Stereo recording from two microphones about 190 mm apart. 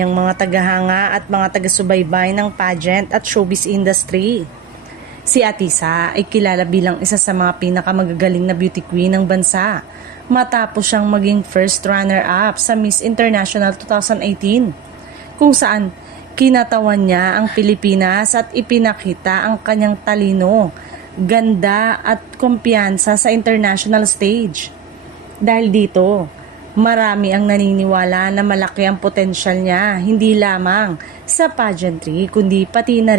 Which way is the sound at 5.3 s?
60° right (ahead or behind).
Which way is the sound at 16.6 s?
50° right (ahead or behind).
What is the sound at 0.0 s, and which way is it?
A woman's voice, 45° right (ahead or behind).